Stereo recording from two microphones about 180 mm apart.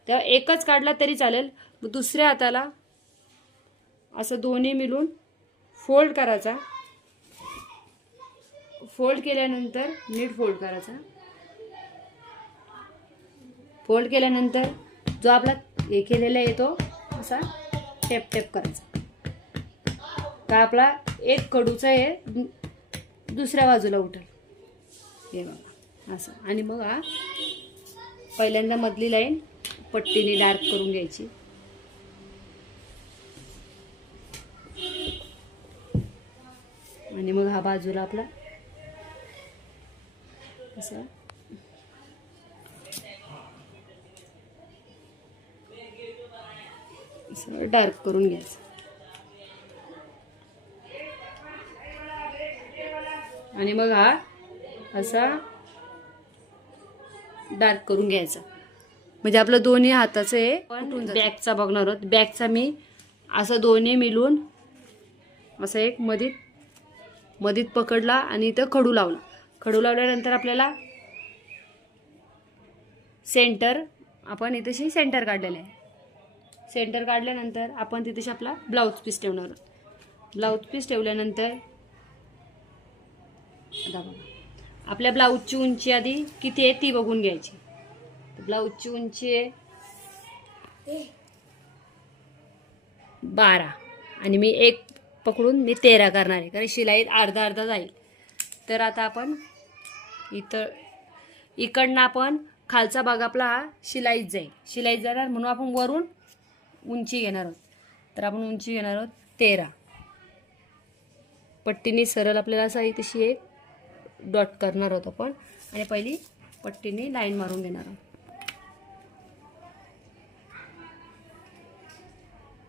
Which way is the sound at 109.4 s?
50° left (ahead or behind).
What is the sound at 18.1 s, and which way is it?
Speech, 55° left (ahead or behind).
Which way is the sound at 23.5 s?
55° left (ahead or behind).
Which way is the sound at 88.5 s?
45° left (ahead or behind).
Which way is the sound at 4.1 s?
40° left (ahead or behind).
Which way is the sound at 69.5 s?
30° left (ahead or behind).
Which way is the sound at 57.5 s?
60° left (ahead or behind).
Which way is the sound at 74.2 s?
20° left (ahead or behind).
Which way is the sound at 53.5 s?
65° left (ahead or behind).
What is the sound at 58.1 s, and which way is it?
Speech, 40° left (ahead or behind).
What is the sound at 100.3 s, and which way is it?
A woman's voice, 35° left (ahead or behind).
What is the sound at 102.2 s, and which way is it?
A woman's voice, 30° left (ahead or behind).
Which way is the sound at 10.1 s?
55° left (ahead or behind).